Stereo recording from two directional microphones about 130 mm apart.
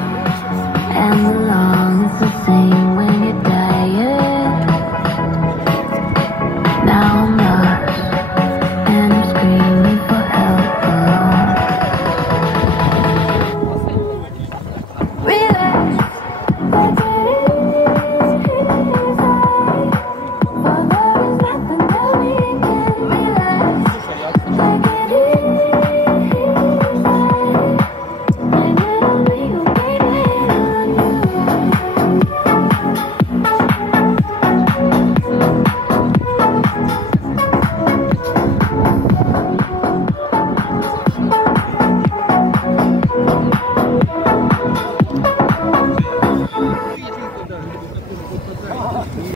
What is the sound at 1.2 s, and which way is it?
Music, 30° left (ahead or behind).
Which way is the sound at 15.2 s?
35° left (ahead or behind).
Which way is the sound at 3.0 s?
40° left (ahead or behind).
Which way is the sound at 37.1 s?
35° left (ahead or behind).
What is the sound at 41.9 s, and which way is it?
Music, 40° left (ahead or behind).